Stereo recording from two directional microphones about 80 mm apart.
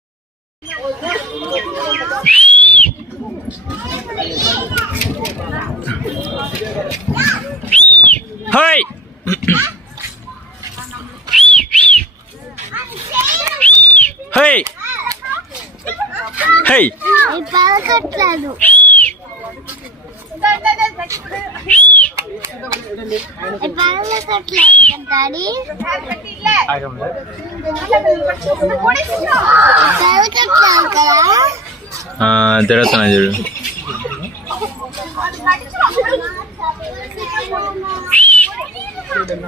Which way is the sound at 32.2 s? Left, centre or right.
Centre.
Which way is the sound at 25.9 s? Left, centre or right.
Centre.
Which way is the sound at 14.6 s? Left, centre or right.
Right.